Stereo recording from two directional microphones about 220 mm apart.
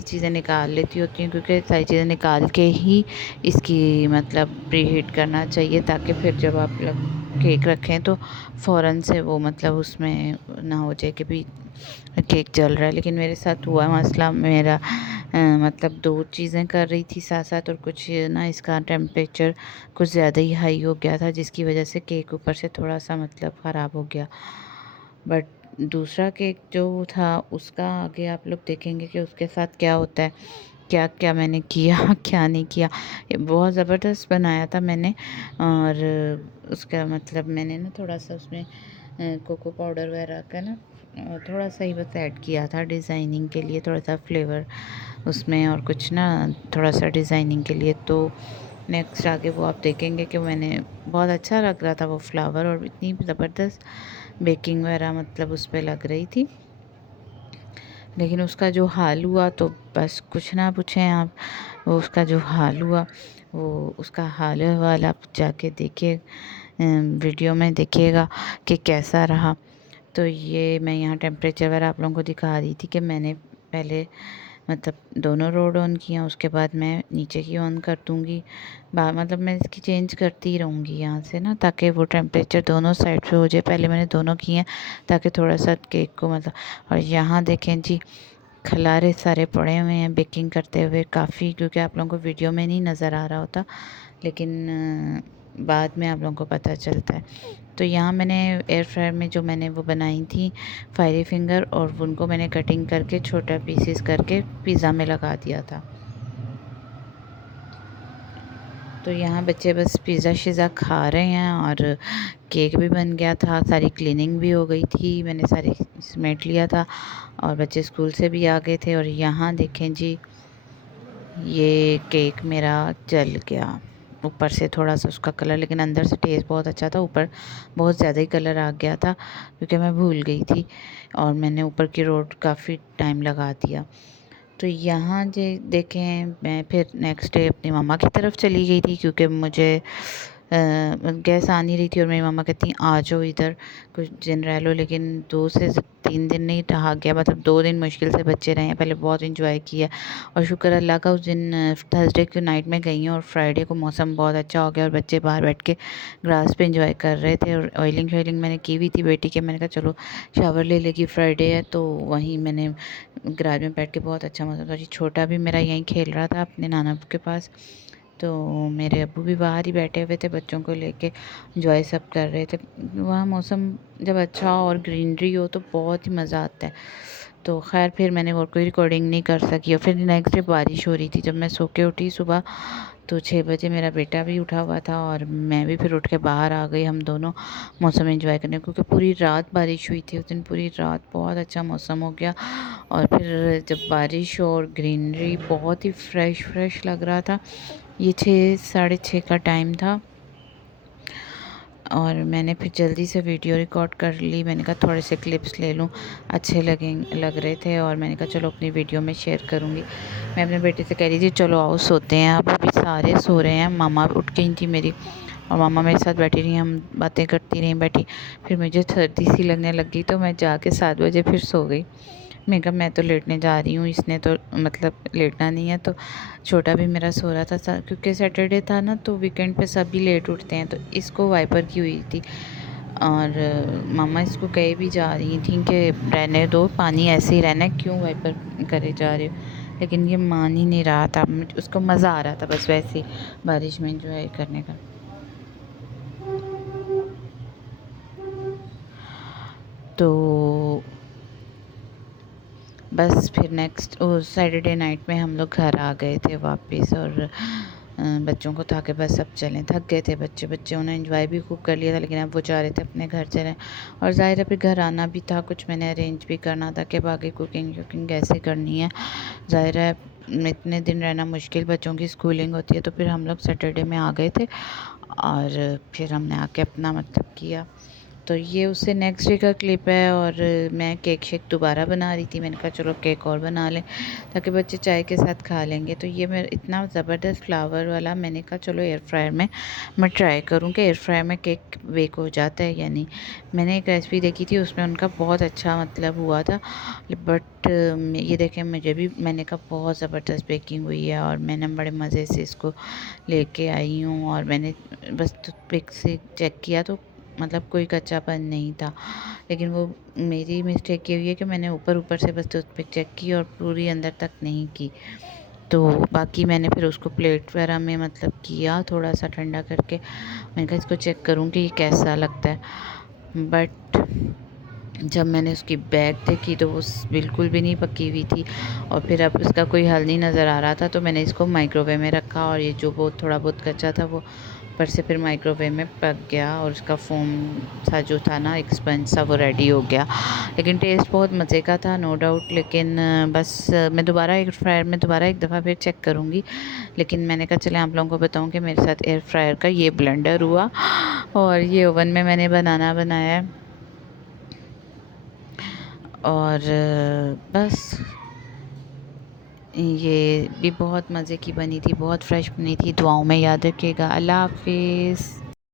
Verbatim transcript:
चीज़ें निकाल लेती होती हूँ, क्योंकि सारी चीज़ें निकाल के ही इसकी मतलब प्री हीट करना चाहिए, ताकि फिर जब आप केक रखें तो फ़ौरन से वो मतलब उसमें ना हो जाए कि भी केक जल रहा है। लेकिन मेरे साथ हुआ मसला, मेरा आ, मतलब दो चीज़ें कर रही थी साथ साथ, और कुछ ना इसका टेम्परेचर कुछ ज़्यादा ही हाई हो गया था, जिसकी वजह से केक ऊपर से थोड़ा सा मतलब ख़राब हो गया। बट दूसरा केक जो था उसका आगे आप लोग देखेंगे कि उसके साथ क्या होता है, क्या क्या मैंने किया क्या नहीं किया। बहुत ज़बरदस्त बनाया था मैंने, और उसका मतलब मैंने ना थोड़ा सा उसमें कोको पाउडर वगैरह का ना थोड़ा सा ही बस ऐड किया था डिज़ाइनिंग के लिए, थोड़ा सा फ्लेवर उसमें और कुछ ना थोड़ा सा डिज़ाइनिंग के लिए। तो नेक्स्ट आगे वो आप देखेंगे कि मैंने बहुत अच्छा लग रहा था वो फ्लावर, और इतनी ज़बरदस्त बेकिंग वगैरह मतलब उस पर लग रही थी। लेकिन उसका जो हाल हुआ तो बस कुछ ना पूछें आप, वो उसका जो हाल हुआ वो उसका हाल वाला आप जाके देखिए, वीडियो में देखिएगा कि कैसा रहा। तो ये मैं यहाँ टेम्परेचर वगैरह आप लोगों को दिखा रही थी कि मैंने पहले मतलब दोनों रोड ऑन किया, उसके बाद मैं नीचे की ऑन कर दूँगी, मतलब मैं इसकी चेंज करती रहूँगी यहाँ से ना, ताकि वो टेम्परेचर दोनों साइड पे हो जाए। पहले मैंने दोनों किए हैं ताकि थोड़ा सा केक को मतलब, और यहाँ देखें जी खलारे सारे पड़े हुए हैं बेकिंग करते हुए काफ़ी, क्योंकि आप लोगों को वीडियो में नहीं नज़र आ रहा होता, लेकिन बाद में आप लोगों को पता चलता है। तो यहाँ मैंने एयर फ्रायर में जो मैंने वो बनाई थी फायरी फिंगर, और उनको मैंने कटिंग करके छोटा पीसेस करके पिज़्ज़ा में लगा दिया था। तो यहाँ बच्चे बस पिज़्ज़ा शिज़्ज़ा खा रहे हैं, और केक भी बन गया था, सारी क्लीनिंग भी हो गई थी, मैंने सारी समेट लिया था, और बच्चे स्कूल से भी आ गए थे। और यहाँ देखें जी ये केक मेरा जल गया, ऊपर से थोड़ा सा उसका कलर, लेकिन अंदर से टेस्ट बहुत अच्छा था, ऊपर बहुत ज़्यादा ही कलर आ गया था क्योंकि मैं भूल गई थी, और मैंने ऊपर की रोड काफ़ी टाइम लगा दिया। तो यहाँ जे देखें मैं फिर नेक्स्ट डे अपनी मम्मा की तरफ चली गई थी, क्योंकि मुझे गैस आ नहीं रही थी, और मेरी मम्मा कहती आ जाओ इधर कुछ दिन रह लो। लेकिन दो से तीन दिन नहीं रहा गया, मतलब दो दिन मुश्किल से बच्चे रहे हैं। पहले बहुत इंजॉय किया, और शुक्र अल्लाह का उस दिन थर्सडे की नाइट में गई हूँ, और फ्राइडे को मौसम बहुत अच्छा हो गया, और बच्चे बाहर बैठ के ग्रास पे इंजॉय कर रहे थे। और ऑयलिंग शॉयलिंग मैंने की हुई थी बेटी के, मैंने कहा चलो शावर ले लेगी, फ्राइडे है तो वहीं मैंने ग्रास में बैठ के बहुत अच्छा मौसम था। छोटा भी मेरा यहीं खेल रहा था अपने नाना के पास, तो मेरे अब्बू भी बाहर ही बैठे हुए थे बच्चों को लेके, एंजॉय सब कर रहे थे। वहाँ मौसम जब अच्छा और ग्रीनरी हो तो बहुत ही मज़ा आता है। तो खैर फिर मैंने और कोई रिकॉर्डिंग नहीं कर सकी, और फिर नेक्स्ट डे बारिश हो रही थी। जब मैं सो के उठी सुबह तो छः बजे मेरा बेटा भी उठा हुआ था, और मैं भी फिर उठ के बाहर आ गई, हम दोनों मौसम एंजॉय करने, क्योंकि पूरी रात बारिश हुई थी उस दिन, पूरी रात बहुत अच्छा मौसम हो गया। और फिर जब बारिश और ग्रीनरी बहुत ही फ्रेश फ्रेश लग रहा था। ये छः साढ़े छः का टाइम था, और मैंने फिर जल्दी से वीडियो रिकॉर्ड कर ली। मैंने कहा थोड़े से क्लिप्स ले लूँ, अच्छे लगें लग रहे थे और मैंने कहा चलो अपनी वीडियो में शेयर करूँगी। मैं अपने बेटे से कह रही थी चलो आओ सोते हैं। अब अभी सारे सो रहे हैं, मामा उठ गई थी मेरी और मामा मेरे साथ बैठी रही, हम बातें करती रही बैठी। फिर मुझे सर्दी सी लगने लगी तो मैं जाके सात बजे फिर सो गई। मैं कहा मैं तो लेटने जा रही हूँ, इसने तो मतलब लेटना नहीं है। तो छोटा भी मेरा सो रहा था क्योंकि सैटरडे था ना, तो वीकेंड पे सभी लेट उठते हैं। तो इसको वाइपर की हुई थी और मामा इसको कहे भी जा रही थी कि रहने दो, पानी ऐसे ही रहना है, क्यों वाइपर करे जा रहे हो। लेकिन ये मान ही नहीं रहा था, उसको मज़ा आ रहा था बस वैसे ही बारिश में एंजॉय करने का। तो बस फिर नेक्स्ट सैटरडे नाइट में हम लोग घर आ गए थे वापस और बच्चों को था कि बस अब चलें। थक गए थे बच्चे बच्चे उन्होंने एंजॉय भी खूब कर लिया था, लेकिन अब वो चाह रहे थे अपने घर चलें। और ज़ाहिर है फिर घर आना भी था, कुछ मैंने अरेंज भी करना था कि बाकी कुकिंग कुकिंग कैसे करनी है। ज़ाहिर है इतने दिन रहना मुश्किल, बच्चों की स्कूलिंग होती है। तो फिर हम लोग सैटरडे में आ गए थे और फिर हमने आके अपना मतलब किया। तो ये उससे नेक्स्ट डे का क्लिप है और मैं केक शेक दोबारा बना रही थी। मैंने कहा चलो केक और बना लें ताकि बच्चे चाय के साथ खा लेंगे। तो ये मेरा इतना ज़बरदस्त फ्लावर वाला, मैंने कहा चलो एयर फ्रायर में मैं ट्राई करूँ कि एयर फ्रायर में केक बेक हो जाता है या नहीं। मैंने एक रेसिपी देखी थी, उसमें उनका बहुत अच्छा मतलब हुआ था, बट ये देखें मुझे भी, मैंने कहा बहुत ज़बरदस्त बेकिंग हुई है और मैंने बड़े मज़े से इसको लेके आई हूँ। और मैंने बस टूथपिक से चेक किया तो मतलब कोई कच्चापन नहीं था, लेकिन वो मेरी मिस्टेक ये हुई है कि मैंने ऊपर ऊपर से बस टूथपिक चेक की और पूरी अंदर तक नहीं की। तो बाकी मैंने फिर उसको प्लेट वगैरह में मतलब किया, थोड़ा सा ठंडा करके। मैंने कहा इसको चेक करूँ कि ये कैसा लगता है, बट जब मैंने उसकी बैग देखी तो वो बिल्कुल भी नहीं पकी हुई थी और फिर अब उसका कोई हल नहीं नज़र आ रहा था। तो मैंने इसको माइक्रोवेव में रखा और ये जो बहुत थोड़ा बहुत कच्चा था वो पर से फिर माइक्रोवेव में पक गया और उसका फोम सा जो था ना, एक स्पंज सा, वो रेडी हो गया। लेकिन टेस्ट बहुत मज़े का था नो डाउट। लेकिन बस मैं दोबारा एयर फ्रायर में दोबारा एक दफ़ा फिर चेक करूँगी। लेकिन मैंने कहा चले आप लोगों को बताऊँ कि मेरे साथ एयर फ्रायर का ये ब्लेंडर हुआ और ये ओवन में मैंने बनाना बनाया है। और बस ये भी बहुत मज़े की बनी थी, बहुत फ्रेश बनी थी। दुआओं में याद रखिएगा। अल्लाह हाफिज़।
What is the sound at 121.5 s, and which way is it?
A woman's voice, 45° left (ahead or behind).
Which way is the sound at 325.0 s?
40° left (ahead or behind).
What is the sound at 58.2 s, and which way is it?
Speech, 45° left (ahead or behind).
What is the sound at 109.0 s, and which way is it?
Speech, 35° left (ahead or behind).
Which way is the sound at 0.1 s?
45° left (ahead or behind).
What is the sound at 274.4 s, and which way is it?
Speech, 45° left (ahead or behind).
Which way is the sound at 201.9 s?
45° left (ahead or behind).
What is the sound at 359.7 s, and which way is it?
Speech, 45° left (ahead or behind).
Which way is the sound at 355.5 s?
45° left (ahead or behind).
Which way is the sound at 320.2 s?
45° left (ahead or behind).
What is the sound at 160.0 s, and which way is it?
Speech, 45° left (ahead or behind).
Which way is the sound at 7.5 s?
50° left (ahead or behind).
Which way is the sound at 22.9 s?
45° left (ahead or behind).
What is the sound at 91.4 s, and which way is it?
Speech, 50° left (ahead or behind).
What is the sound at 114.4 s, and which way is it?
Speech, 45° left (ahead or behind).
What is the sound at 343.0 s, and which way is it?
Speech, 45° left (ahead or behind).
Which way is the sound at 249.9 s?
40° left (ahead or behind).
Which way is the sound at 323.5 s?
45° left (ahead or behind).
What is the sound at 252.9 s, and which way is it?
A woman's voice, 45° left (ahead or behind).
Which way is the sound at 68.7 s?
50° left (ahead or behind).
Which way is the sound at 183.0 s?
40° left (ahead or behind).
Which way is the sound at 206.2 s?
45° left (ahead or behind).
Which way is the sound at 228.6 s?
50° left (ahead or behind).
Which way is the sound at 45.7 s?
45° left (ahead or behind).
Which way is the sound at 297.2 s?
45° left (ahead or behind).